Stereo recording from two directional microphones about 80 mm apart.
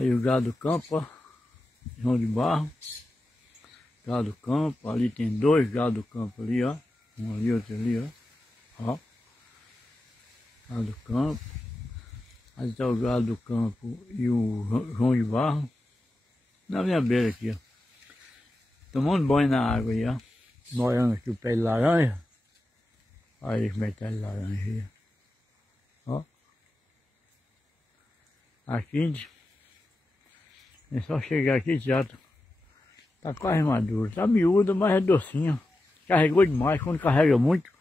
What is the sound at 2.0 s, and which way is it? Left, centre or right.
Speech, centre.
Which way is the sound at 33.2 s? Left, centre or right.
Left.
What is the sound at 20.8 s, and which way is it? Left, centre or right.
Speech, right.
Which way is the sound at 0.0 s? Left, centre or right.
Centre.